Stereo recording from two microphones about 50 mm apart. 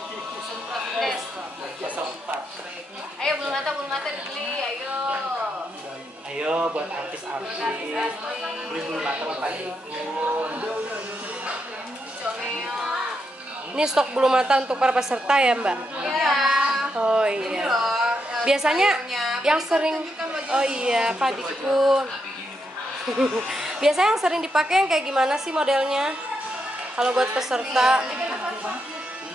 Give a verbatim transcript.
Ayo bulu mata, bulu mata dibeli, ayo. Ayo buat artis-artis. Beli bulu mata Bapak Ibu. Ini stok bulu mata untuk para peserta ya Mbak? Iya. Oh iya. Biasanya yang sering, oh iya Kak Dikun. Biasanya yang sering dipakai yang kayak gimana sih modelnya? Kalau buat peserta?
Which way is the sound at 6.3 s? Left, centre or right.
Right.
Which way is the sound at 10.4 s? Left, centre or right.
Right.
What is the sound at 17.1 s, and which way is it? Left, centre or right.
A woman's voice, centre.